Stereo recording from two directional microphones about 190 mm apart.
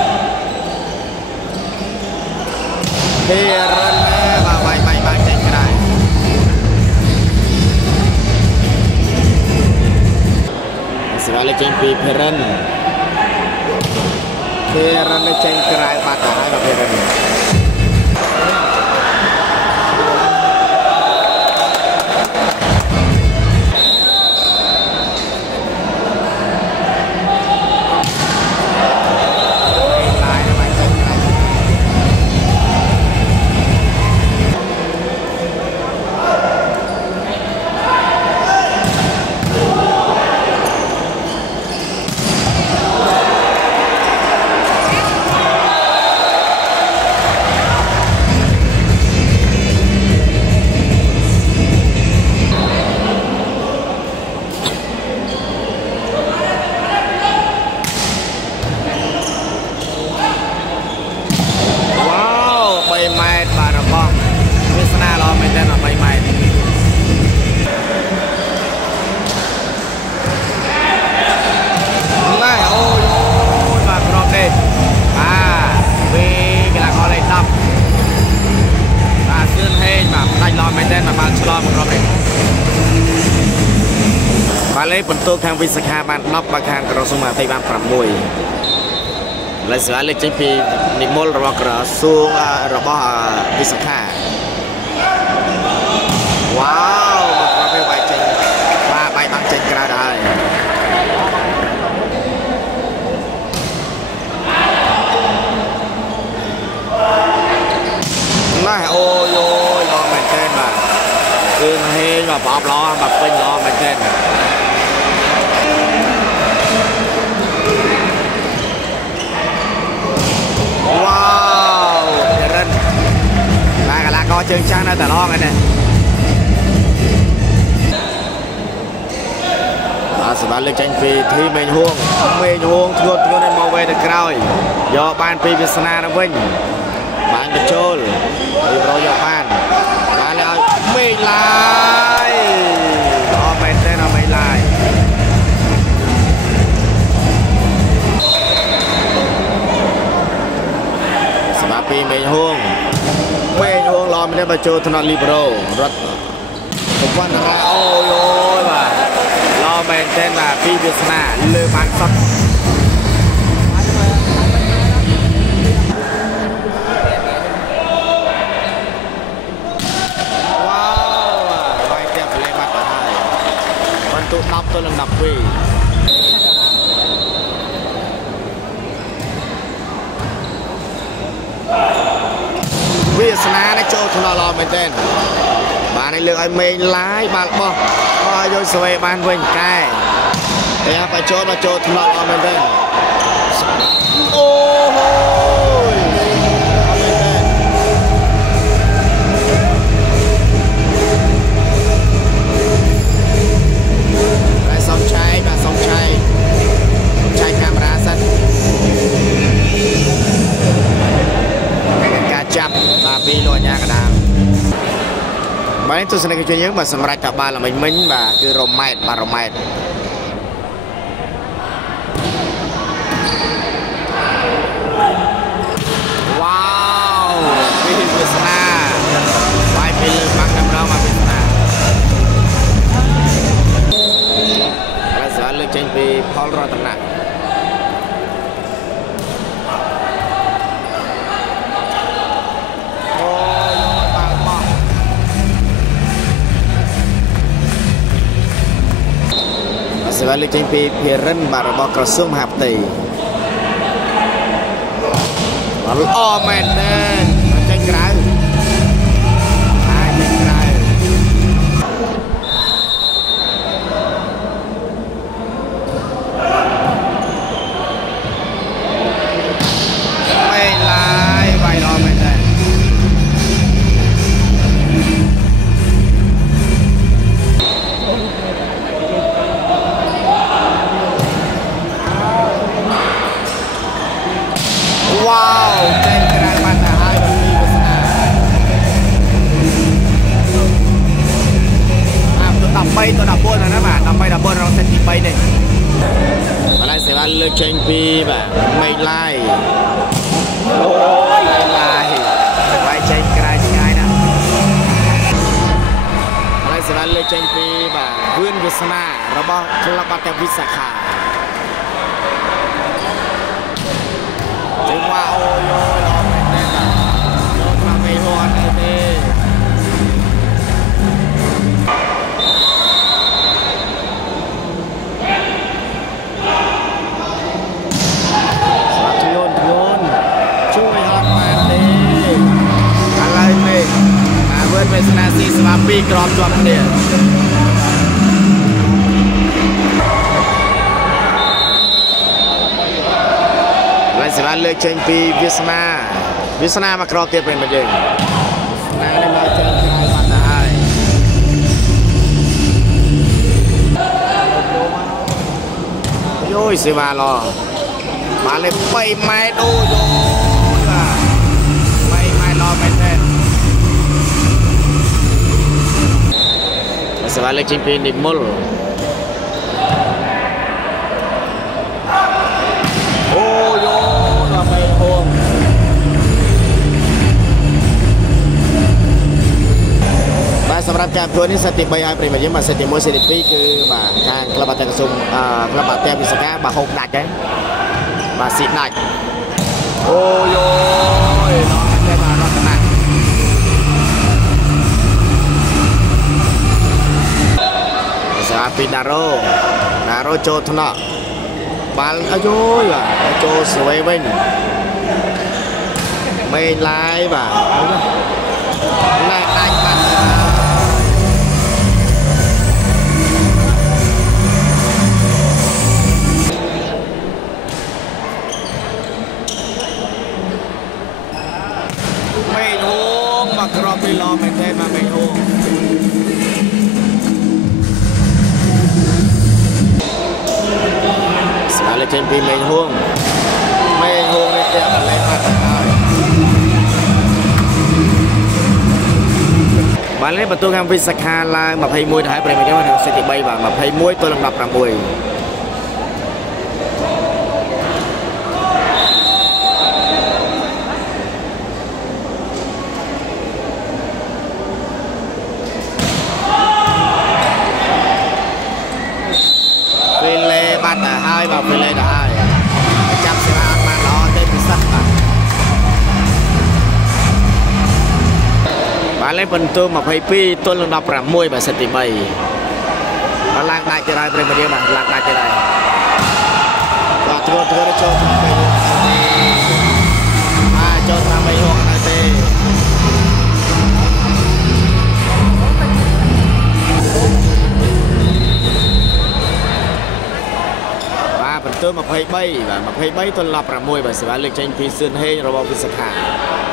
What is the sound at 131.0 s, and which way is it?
Speech, 20° left (ahead or behind).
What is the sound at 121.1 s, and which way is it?
Crowd, 15° left (ahead or behind).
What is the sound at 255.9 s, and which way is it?
Speech, centre (ahead or behind).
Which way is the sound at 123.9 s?
15° left (ahead or behind).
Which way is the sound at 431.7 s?
20° left (ahead or behind).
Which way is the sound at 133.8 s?
Centre (ahead or behind).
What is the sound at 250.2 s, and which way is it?
Speech, 20° left (ahead or behind).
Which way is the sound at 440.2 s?
5° left (ahead or behind).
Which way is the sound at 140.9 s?
30° left (ahead or behind).